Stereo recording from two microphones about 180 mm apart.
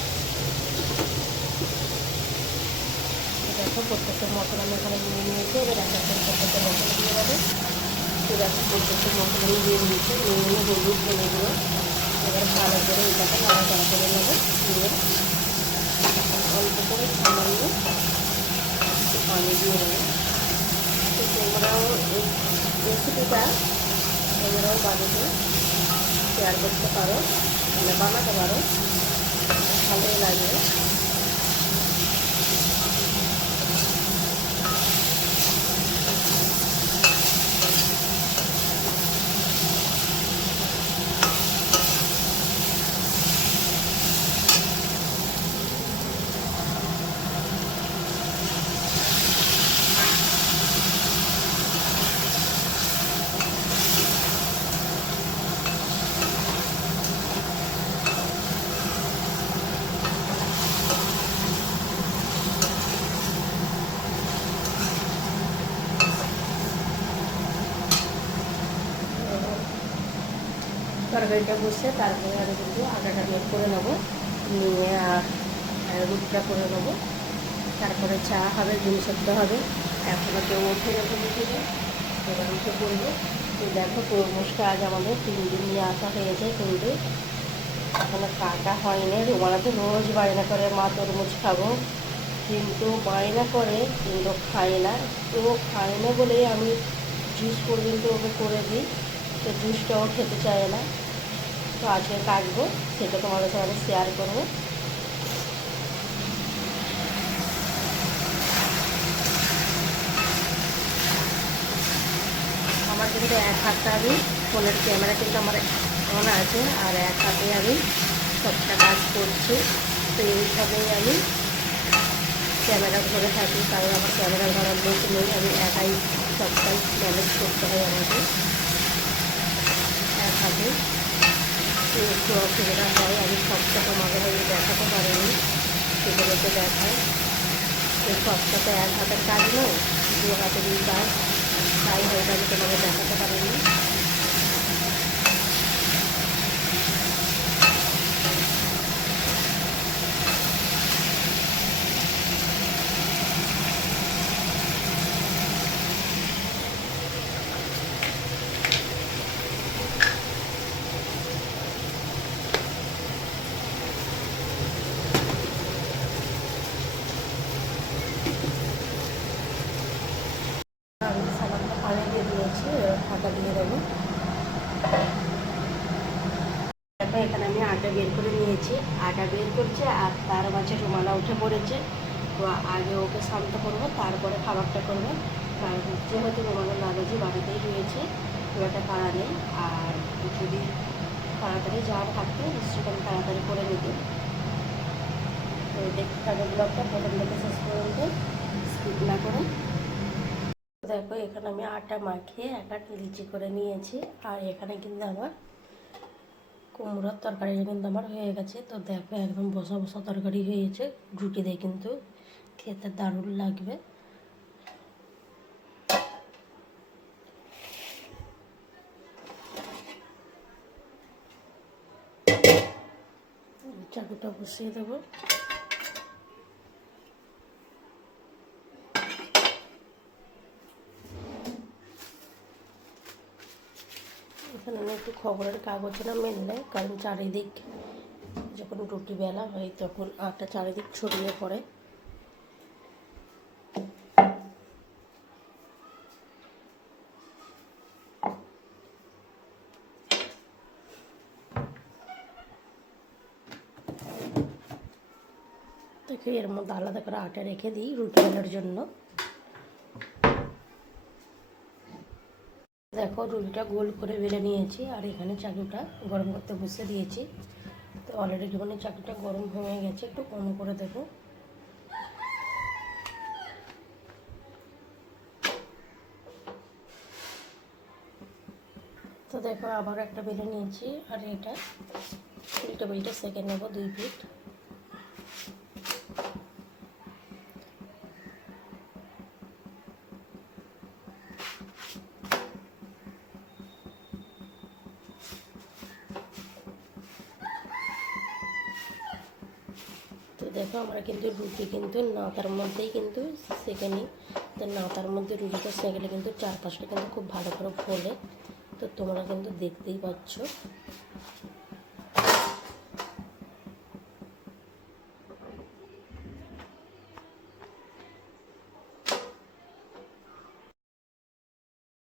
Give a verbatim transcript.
দেখো প্রত্যেকটা মশলা আমি এখানে নিয়ে নিয়েছি। এবার একটা প্রত্যেকটা মশলা দিয়ে দেবো। এবার প্রত্যেকটা মশলা নিয়ে নিয়েছি, নিয়ে নিয়ে হলুদ ধনে গুঁড়ো এবার ভালো করে এটাকে নাড়াচাড়া করে নেবো। দিয়ে অল্প করে সামান্য পানি দিয়ে দেবো। তো তোমরাও এই রেসিপিটা তোমরাও বাড়িতে শেয়ার করতে পারো, মানে বানাতে পারো, ভালোই লাগবে। তরকারিটা বসে তারপরে আরও কিন্তু আটাটা বের করে নেবো, নিয়ে আর রুটিটা করে নেবো। তারপরে চা হবে, ডিম সেদ্ধ হবে। এখনও কেউ ওঠে যখন উঠে এবার উঠে পড়বে। তো দেখো তরমুজটা আজ আমাদের তিন দিন নিয়ে আসা হয়েছে, কিন্তু এখনো কাটা হয়নি। রুমারা তো রোজ বায়না করে মা তরমুজ খাবো, কিন্তু বায়না করে কিন্তু খাই না। তো খাই না বলেই আমি জুস পর্যন্ত ওকে করে দিই, তো জুসটাও খেতে চায় না। তো আজকে কাটবো, সেটা তোমাদের সাথে আমি শেয়ার করবো। আমার কিন্তু এক হাতটা আমি ফোনের ক্যামেরা কিন্তু আমার অন আছে, আর এক হাতে আমি সবটা কাজ করছি। তো এইভাবেই আমি ক্যামেরা ধরে থাকি, কারণ আমার ক্যামেরা ধরার লোক নেই, আমি একাই সবটাই ম্যানেজ করতে হয় আমাকে এক হাতে। একটু অসুবিধা হয়, আমি সবটা তোমাদের হয়ে দেখাতে পারিনি, সেগুলোকে দেখাই। তো সবটা তো এক হাতের কাজ নয়, দু হাতেরই কাজ, তাই হয়তো আমি তোমাকে দেখাতে পারিনি। আমি সামান্য পানি দিয়ে দিয়েছি, ঢাকা দিয়ে দেবো। তারপর এখানে আমি আটা বের করে নিয়েছি, আটা বের করছে আর তার মাঝে রুমালা উঠে পড়েছে। তো আগে ওকে শান্ত করবো, তারপরে খাবারটা করবো। আর যেহেতু রুমালের লাগেজে বাড়িতেই রয়েছে, খুব একটা তাড়া নেই। আর যদি তাড়াতাড়ি যাওয়ার থাকতে নিশ্চয়ই আমি তাড়াতাড়ি করে নিতে। তো দেখতে থাকবে ব্লগটা প্রথম থেকে শেষ পর্যন্ত, স্কিপ না করে। দেখো এখানে আমি আটা মাখিয়ে একটা লিচি করে নিয়েছি। আর এখানে কিন্তু আমার কুমড়োর তরকারি কিন্তু আমার হয়ে গেছে। তো দেখো একদম বসা বসা তরকারি হয়েছে, রুটি দিয়ে কিন্তু খেতে দারুণ লাগবে। চাটুটা বসিয়ে দেবো। এখানে আমি একটু খবরের কাগজ না মেললে, কারণ চারিদিক যখন রুটি বেলা হয় তখন আটা চারিদিক ছড়িয়ে পড়ে। দেখো এর মধ্যে আলাদা করে আটা রেখে দিই রুটি বেলার জন্য। দেখো রুটিটা গোল করে বেলে নিয়েছি। আর এখানে চাটুটা গরম করতে বসে দিয়েছি। তো অলরেডি যখন চাটুটা গরম হয়ে গেছে, একটু কম করে দেবো। তো দেখো আবার একটা বেলে নিয়েছি। আর এটা উল্টে বেলটে সেকে নেবো দুই পিঠ। দেখো আমরা কিন্তু রুটি কিন্তু নাতার মধ্যেই কিন্তু সেঁকে নিই। তো নাতার মধ্যে রুটিটা সেঁকলে কিন্তু চারপাশটা কিন্তু খুব ভালো করে ফোলে। তো তোমরা কিন্তু দেখতেই পাচ্ছ।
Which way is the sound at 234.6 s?
15° right (ahead or behind).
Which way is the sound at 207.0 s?
5° right (ahead or behind).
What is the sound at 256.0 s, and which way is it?
Speech, 15° right (ahead or behind).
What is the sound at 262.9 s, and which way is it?
Speech, 5° right (ahead or behind).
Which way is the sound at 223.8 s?
20° right (ahead or behind).